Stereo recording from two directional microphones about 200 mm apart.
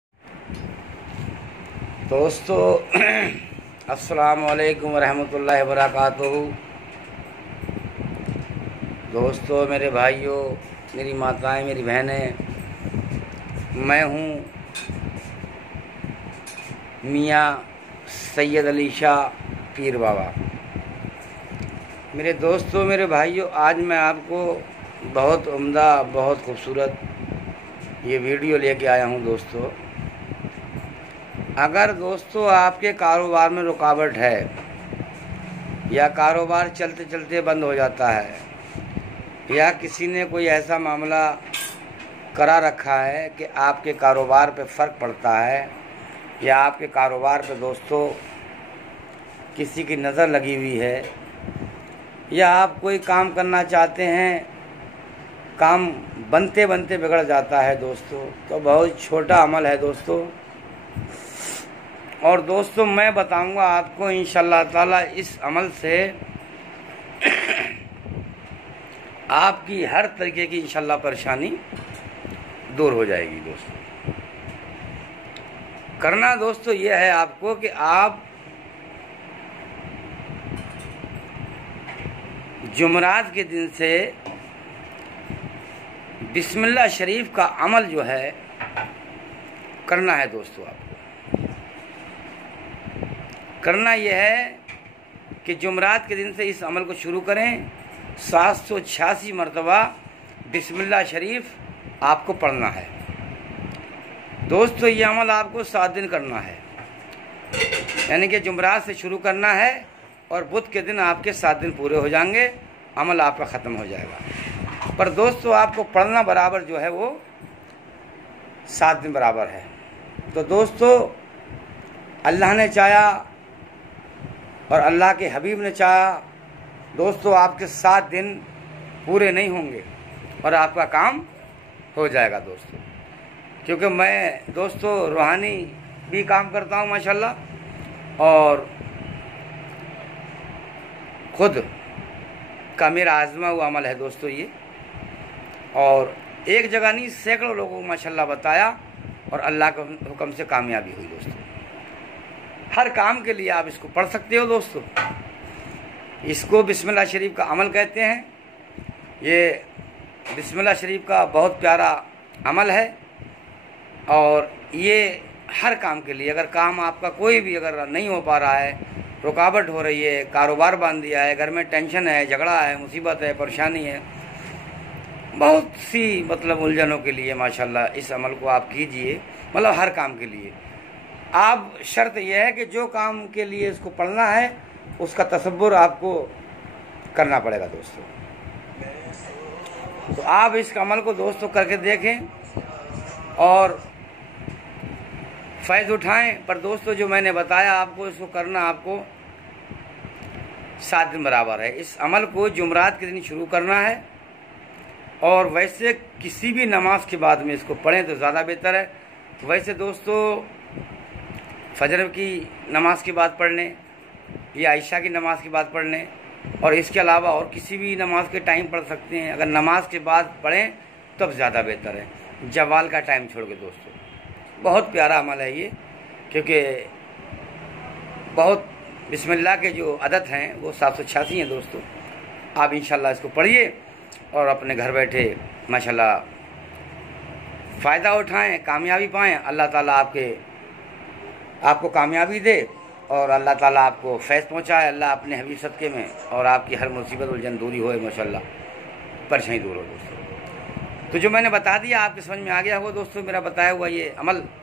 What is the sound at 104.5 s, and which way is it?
A man's voice, 5° left (ahead or behind).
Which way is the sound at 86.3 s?
5° left (ahead or behind).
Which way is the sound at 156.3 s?
5° left (ahead or behind).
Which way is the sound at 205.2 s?
5° left (ahead or behind).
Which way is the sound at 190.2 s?
10° left (ahead or behind).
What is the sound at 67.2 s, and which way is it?
Throat clearing, centre (ahead or behind).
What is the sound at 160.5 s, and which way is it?
A man's voice, 5° left (ahead or behind).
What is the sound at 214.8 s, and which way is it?
A man's voice, 5° left (ahead or behind).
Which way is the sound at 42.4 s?
Centre (ahead or behind).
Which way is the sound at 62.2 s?
5° left (ahead or behind).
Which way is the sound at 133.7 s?
5° left (ahead or behind).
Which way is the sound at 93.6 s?
5° left (ahead or behind).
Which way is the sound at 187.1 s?
Centre (ahead or behind).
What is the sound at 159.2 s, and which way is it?
A man's voice, 5° left (ahead or behind).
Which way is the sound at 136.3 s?
5° right (ahead or behind).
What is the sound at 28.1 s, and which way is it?
Speech, centre (ahead or behind).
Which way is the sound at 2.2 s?
5° left (ahead or behind).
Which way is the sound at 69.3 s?
5° left (ahead or behind).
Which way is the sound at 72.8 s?
5° left (ahead or behind).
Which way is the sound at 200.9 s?
5° left (ahead or behind).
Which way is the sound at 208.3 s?
5° left (ahead or behind).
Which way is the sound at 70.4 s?
Centre (ahead or behind).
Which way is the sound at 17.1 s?
5° left (ahead or behind).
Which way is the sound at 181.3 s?
5° left (ahead or behind).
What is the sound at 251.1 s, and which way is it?
A man's voice, 5° left (ahead or behind).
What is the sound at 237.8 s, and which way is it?
A man's voice, 5° left (ahead or behind).